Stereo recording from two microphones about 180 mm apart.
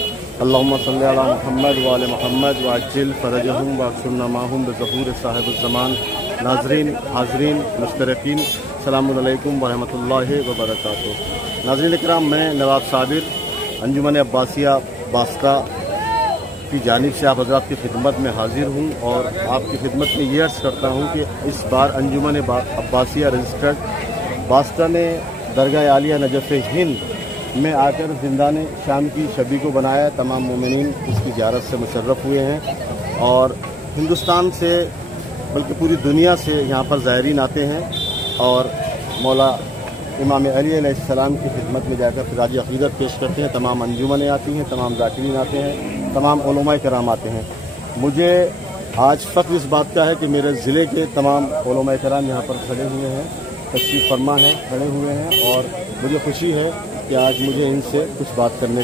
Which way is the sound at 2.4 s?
15° right (ahead or behind).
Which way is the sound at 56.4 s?
30° right (ahead or behind).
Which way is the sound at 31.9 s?
20° right (ahead or behind).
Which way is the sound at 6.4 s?
15° right (ahead or behind).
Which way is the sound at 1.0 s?
15° right (ahead or behind).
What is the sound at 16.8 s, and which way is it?
Speech, 15° right (ahead or behind).